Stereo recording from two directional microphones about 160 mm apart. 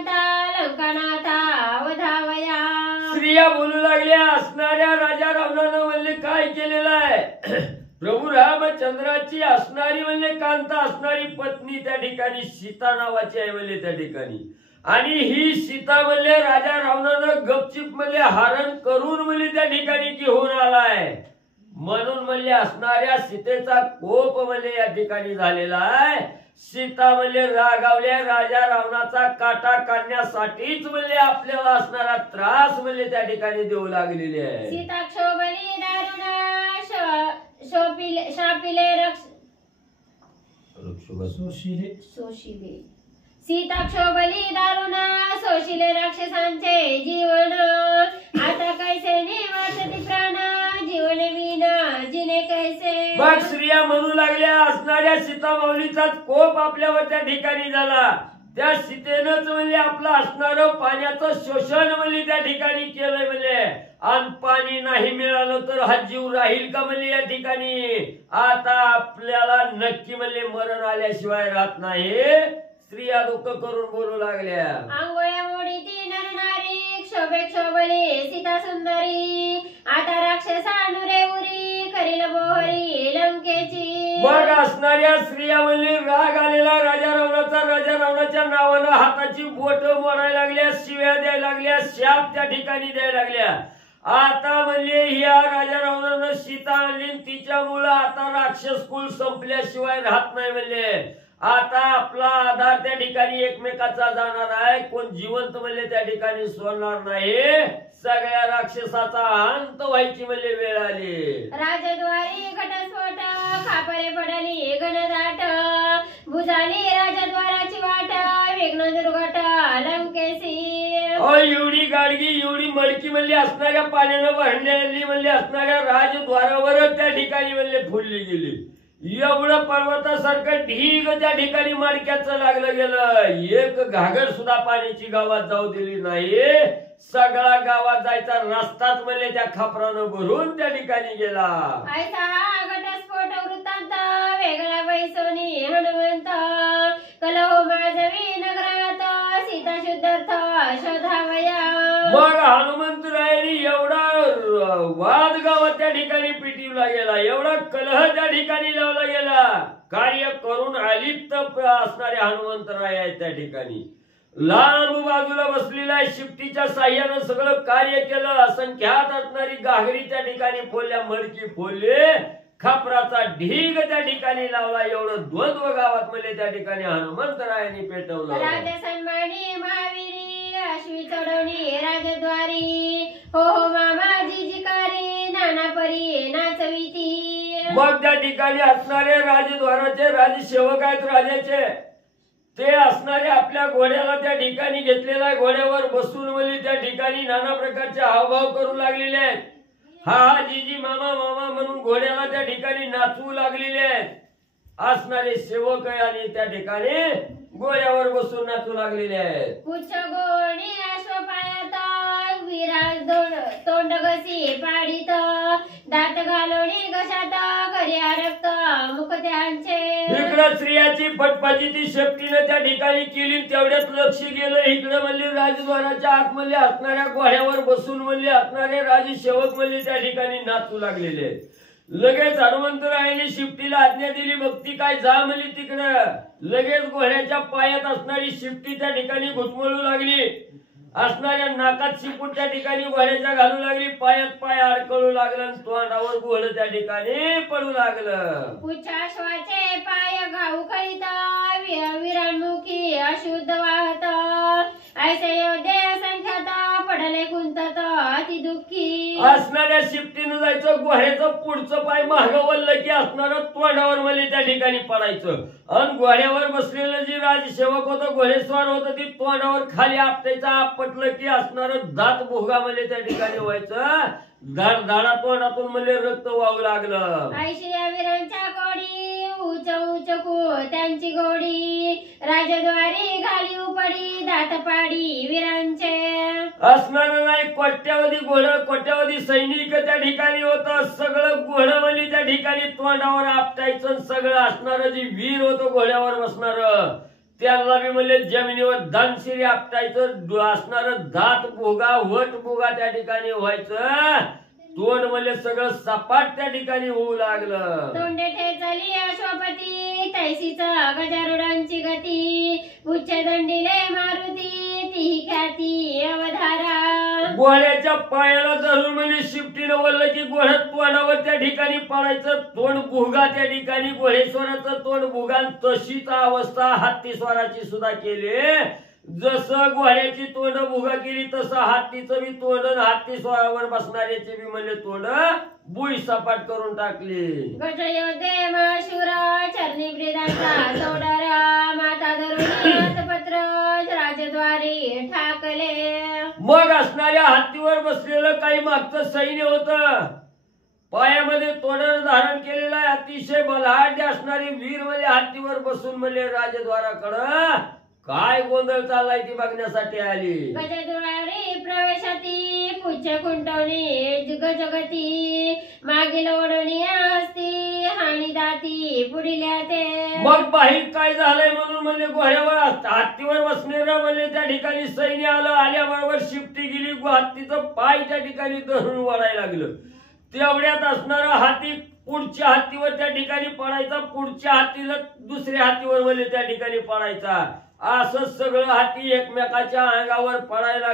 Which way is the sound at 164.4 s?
10° right (ahead or behind).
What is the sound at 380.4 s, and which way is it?
A man's voice, 10° right (ahead or behind).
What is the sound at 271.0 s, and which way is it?
A man's voice, 10° right (ahead or behind).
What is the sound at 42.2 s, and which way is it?
A woman's voice, 20° left (ahead or behind).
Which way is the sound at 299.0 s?
10° right (ahead or behind).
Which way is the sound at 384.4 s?
10° right (ahead or behind).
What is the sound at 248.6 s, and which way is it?
A woman's voice, 15° left (ahead or behind).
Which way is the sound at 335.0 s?
10° right (ahead or behind).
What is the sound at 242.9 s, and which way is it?
A man's voice, 15° right (ahead or behind).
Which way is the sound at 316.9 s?
10° left (ahead or behind).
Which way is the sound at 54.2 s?
10° right (ahead or behind).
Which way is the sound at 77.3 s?
15° left (ahead or behind).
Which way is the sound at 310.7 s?
15° left (ahead or behind).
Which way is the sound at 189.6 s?
10° right (ahead or behind).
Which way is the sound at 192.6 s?
15° right (ahead or behind).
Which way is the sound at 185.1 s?
15° left (ahead or behind).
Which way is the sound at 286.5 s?
15° right (ahead or behind).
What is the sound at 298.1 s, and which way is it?
Speech, 10° right (ahead or behind).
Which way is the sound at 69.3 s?
10° right (ahead or behind).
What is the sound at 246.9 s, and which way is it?
A man's voice, 10° right (ahead or behind).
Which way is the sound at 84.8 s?
15° right (ahead or behind).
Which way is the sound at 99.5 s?
10° right (ahead or behind).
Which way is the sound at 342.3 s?
10° right (ahead or behind).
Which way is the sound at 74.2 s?
10° right (ahead or behind).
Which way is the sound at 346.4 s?
10° right (ahead or behind).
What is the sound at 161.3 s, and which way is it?
Speech, 15° right (ahead or behind).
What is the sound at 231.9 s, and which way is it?
A man's voice, 10° right (ahead or behind).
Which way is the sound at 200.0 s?
10° right (ahead or behind).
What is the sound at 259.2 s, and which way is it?
A man's voice, 15° right (ahead or behind).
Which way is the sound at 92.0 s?
10° right (ahead or behind).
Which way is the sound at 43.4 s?
15° left (ahead or behind).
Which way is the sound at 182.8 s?
15° left (ahead or behind).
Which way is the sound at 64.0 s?
15° right (ahead or behind).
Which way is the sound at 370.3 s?
10° right (ahead or behind).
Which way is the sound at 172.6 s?
15° right (ahead or behind).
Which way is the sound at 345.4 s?
15° left (ahead or behind).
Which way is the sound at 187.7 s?
10° right (ahead or behind).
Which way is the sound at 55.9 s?
10° right (ahead or behind).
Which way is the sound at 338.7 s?
15° left (ahead or behind).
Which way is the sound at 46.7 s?
15° left (ahead or behind).